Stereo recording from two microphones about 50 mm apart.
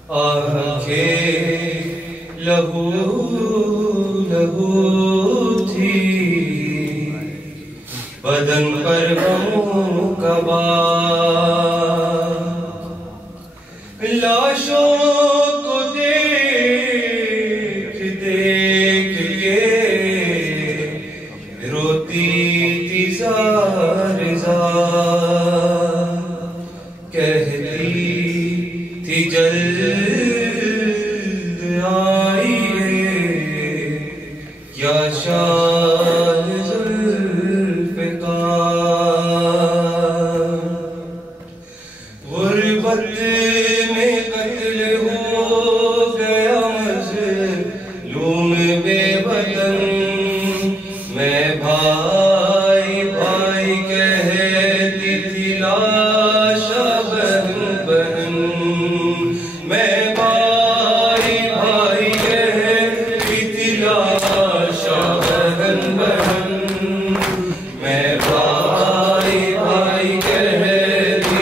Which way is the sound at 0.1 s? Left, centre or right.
Right.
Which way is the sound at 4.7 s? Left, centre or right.
Right.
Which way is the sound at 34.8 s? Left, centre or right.
Right.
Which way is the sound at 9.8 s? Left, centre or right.
Right.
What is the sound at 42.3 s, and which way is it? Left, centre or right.
Chant, right.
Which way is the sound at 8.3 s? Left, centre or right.
Right.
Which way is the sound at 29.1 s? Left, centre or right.
Right.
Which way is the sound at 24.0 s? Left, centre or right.
Right.